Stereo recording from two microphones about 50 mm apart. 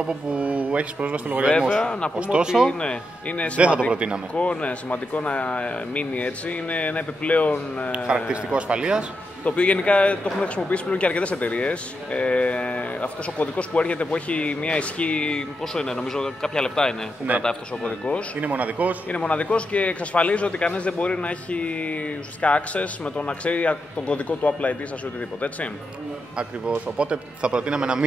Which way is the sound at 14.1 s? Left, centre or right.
Left.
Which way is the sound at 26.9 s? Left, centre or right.
Right.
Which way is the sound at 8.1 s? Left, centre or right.
Centre.